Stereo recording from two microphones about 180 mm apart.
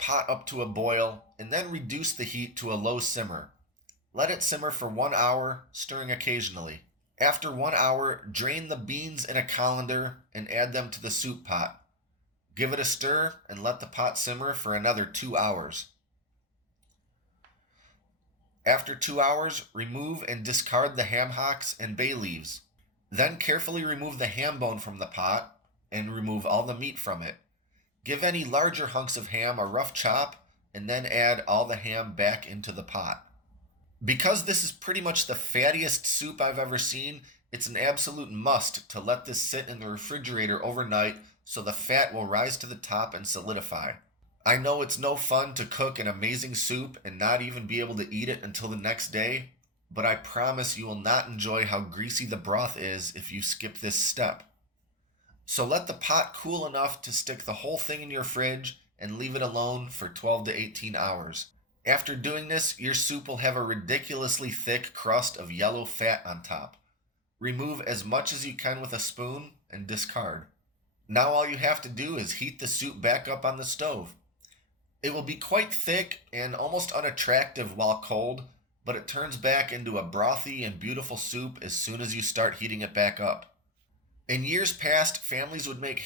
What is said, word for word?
pot up to a boil, and then reduce the heat to a low simmer. Let it simmer for one hour, stirring occasionally. After one hour, drain the beans in a colander and add them to the soup pot. Give it a stir and let the pot simmer for another two hours. After two hours, remove and discard the ham hocks and bay leaves. Then carefully remove the ham bone from the pot and remove all the meat from it. Give any larger hunks of ham a rough chop and then add all the ham back into the pot. Because this is pretty much the fattiest soup I've ever seen, it's an absolute must to let this sit in the refrigerator overnight so the fat will rise to the top and solidify. I know it's no fun to cook an amazing soup and not even be able to eat it until the next day, but I promise you will not enjoy how greasy the broth is if you skip this step. So let the pot cool enough to stick the whole thing in your fridge and leave it alone for twelve to eighteen hours. After doing this, your soup will have a ridiculously thick crust of yellow fat on top. Remove as much as you can with a spoon and discard. Now all you have to do is heat the soup back up on the stove. It will be quite thick and almost unattractive while cold, but it turns back into a brothy and beautiful soup as soon as you start heating it back up. In years past, families would make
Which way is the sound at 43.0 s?
45° right (ahead or behind).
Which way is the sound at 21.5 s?
45° right (ahead or behind).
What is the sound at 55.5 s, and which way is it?
Speech, 50° right (ahead or behind).